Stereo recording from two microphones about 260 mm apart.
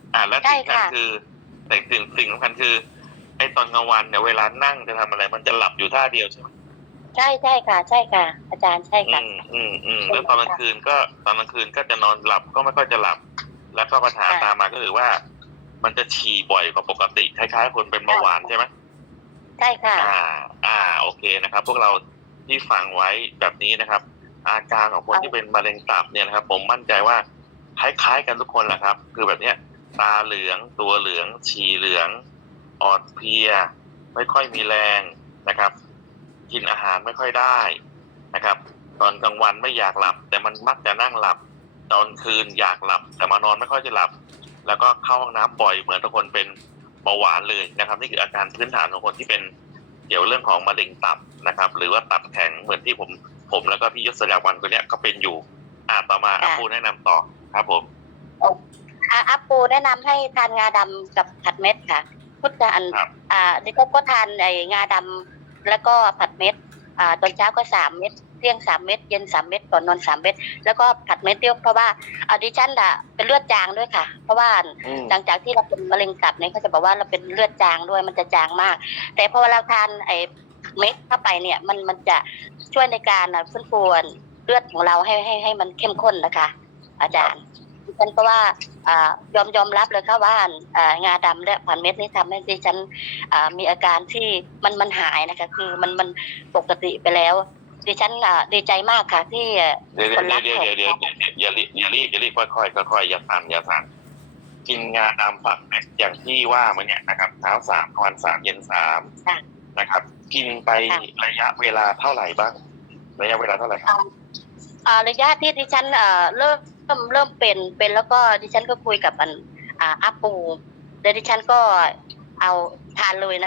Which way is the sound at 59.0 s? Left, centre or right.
Left.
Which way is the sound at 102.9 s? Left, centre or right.
Left.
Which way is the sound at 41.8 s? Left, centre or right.
Left.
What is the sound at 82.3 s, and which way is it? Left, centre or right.
Speech, left.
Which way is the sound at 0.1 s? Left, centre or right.
Left.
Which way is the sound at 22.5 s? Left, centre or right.
Left.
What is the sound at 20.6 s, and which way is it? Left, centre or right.
Radio, left.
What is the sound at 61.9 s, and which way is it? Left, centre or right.
A woman's voice, left.